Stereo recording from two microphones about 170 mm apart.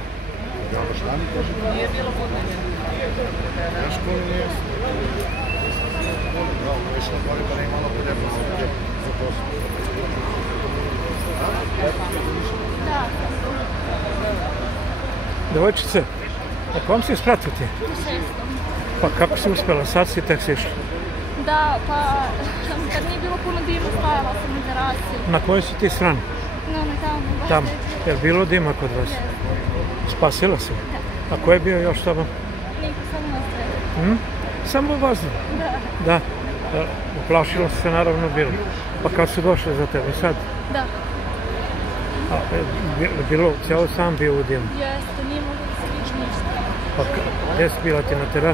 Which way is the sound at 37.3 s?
10° right (ahead or behind).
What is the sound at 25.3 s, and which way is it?
Speech, 25° right (ahead or behind).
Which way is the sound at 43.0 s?
10° left (ahead or behind).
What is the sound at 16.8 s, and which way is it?
Speech, 15° right (ahead or behind).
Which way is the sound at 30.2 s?
20° right (ahead or behind).